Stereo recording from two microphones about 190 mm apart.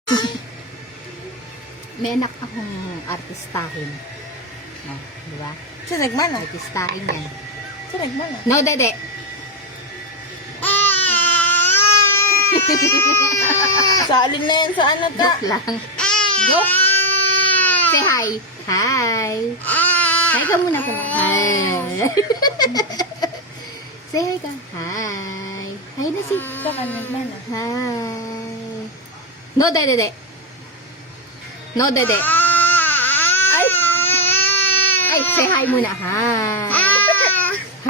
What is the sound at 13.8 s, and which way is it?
Speech, 20° left (ahead or behind).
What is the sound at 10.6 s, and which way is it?
Baby cry, 10° left (ahead or behind).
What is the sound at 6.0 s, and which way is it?
Speech, 20° left (ahead or behind).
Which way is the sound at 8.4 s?
15° left (ahead or behind).